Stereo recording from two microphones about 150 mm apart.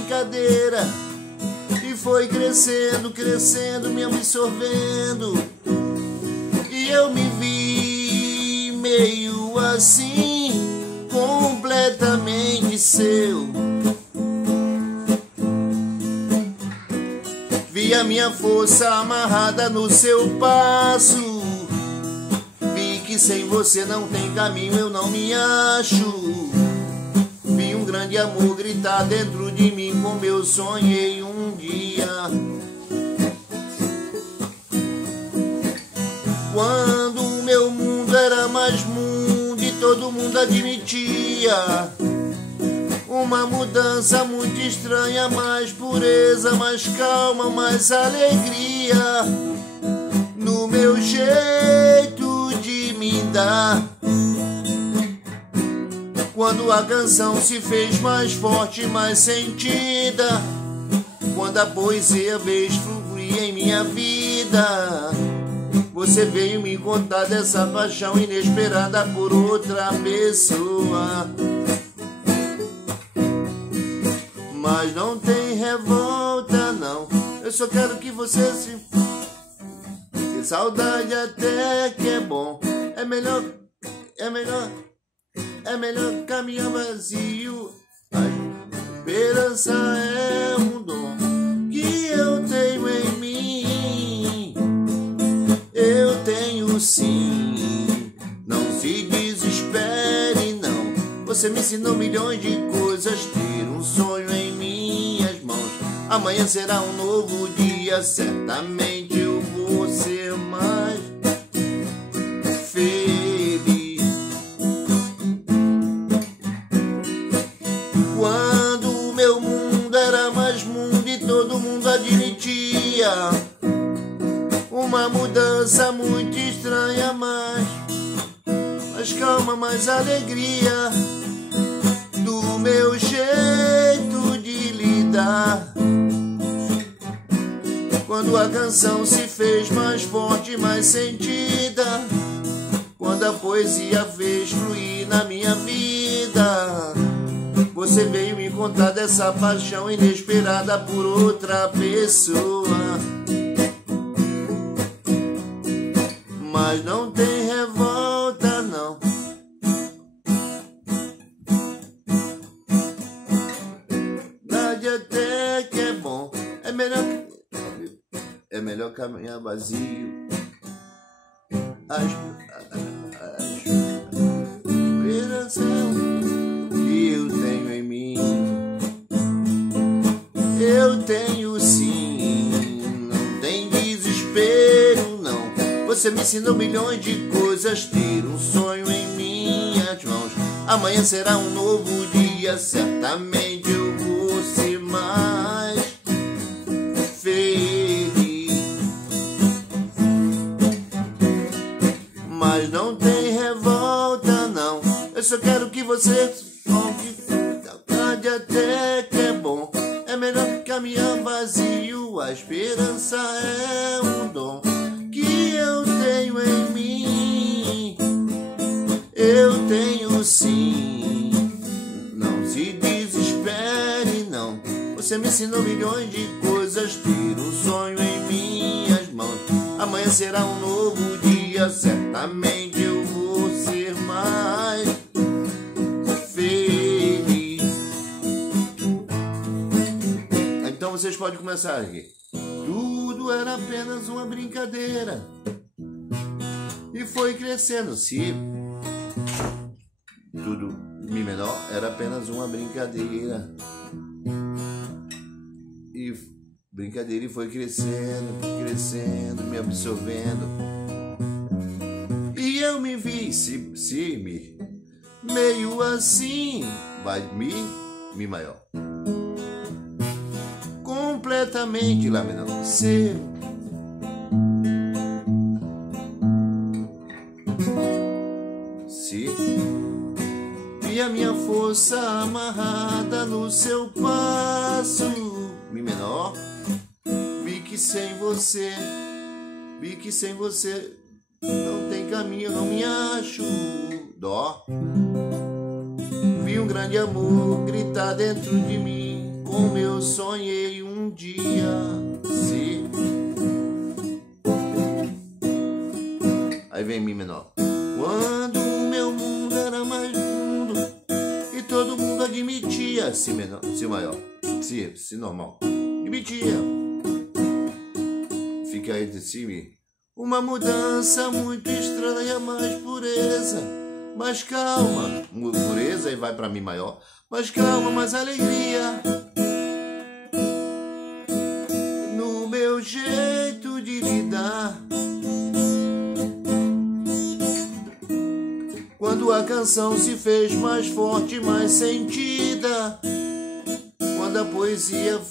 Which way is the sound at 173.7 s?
20° right (ahead or behind).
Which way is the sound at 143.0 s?
5° left (ahead or behind).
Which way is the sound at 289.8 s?
Centre (ahead or behind).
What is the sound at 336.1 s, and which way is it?
Guitar, 35° right (ahead or behind).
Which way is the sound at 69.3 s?
Centre (ahead or behind).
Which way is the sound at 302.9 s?
25° right (ahead or behind).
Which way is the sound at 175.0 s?
5° left (ahead or behind).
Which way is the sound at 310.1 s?
30° right (ahead or behind).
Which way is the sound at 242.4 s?
25° right (ahead or behind).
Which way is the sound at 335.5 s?
35° right (ahead or behind).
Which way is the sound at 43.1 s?
Centre (ahead or behind).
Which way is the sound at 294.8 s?
30° right (ahead or behind).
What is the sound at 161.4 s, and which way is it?
Guitar, 25° right (ahead or behind).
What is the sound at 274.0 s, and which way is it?
Music, 30° right (ahead or behind).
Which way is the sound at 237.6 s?
20° right (ahead or behind).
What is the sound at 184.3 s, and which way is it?
Music, centre (ahead or behind).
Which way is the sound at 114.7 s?
30° right (ahead or behind).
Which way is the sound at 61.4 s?
Centre (ahead or behind).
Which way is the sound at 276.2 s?
35° right (ahead or behind).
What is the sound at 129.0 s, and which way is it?
Music, 5° left (ahead or behind).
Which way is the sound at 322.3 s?
Centre (ahead or behind).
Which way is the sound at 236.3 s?
Centre (ahead or behind).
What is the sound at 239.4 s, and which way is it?
Music, 30° right (ahead or behind).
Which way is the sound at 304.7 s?
30° right (ahead or behind).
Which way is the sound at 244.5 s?
10° right (ahead or behind).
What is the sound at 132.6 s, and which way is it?
Music, centre (ahead or behind).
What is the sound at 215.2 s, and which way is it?
Music, centre (ahead or behind).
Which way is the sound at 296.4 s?
Centre (ahead or behind).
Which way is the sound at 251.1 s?
5° right (ahead or behind).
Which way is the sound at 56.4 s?
Centre (ahead or behind).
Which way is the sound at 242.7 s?
10° right (ahead or behind).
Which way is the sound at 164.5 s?
Centre (ahead or behind).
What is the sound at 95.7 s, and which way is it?
Music, centre (ahead or behind).